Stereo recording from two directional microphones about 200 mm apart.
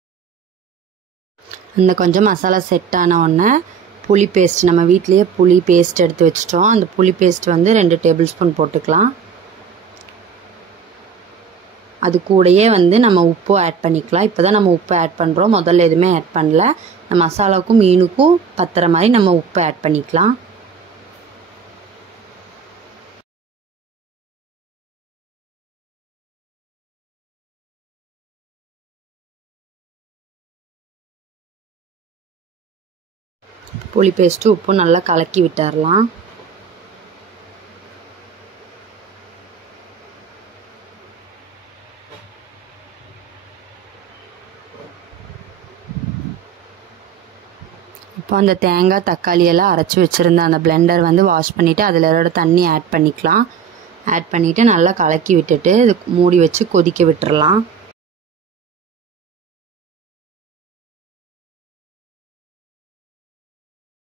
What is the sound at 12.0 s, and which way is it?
Speech, 30° right (ahead or behind).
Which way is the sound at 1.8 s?
40° right (ahead or behind).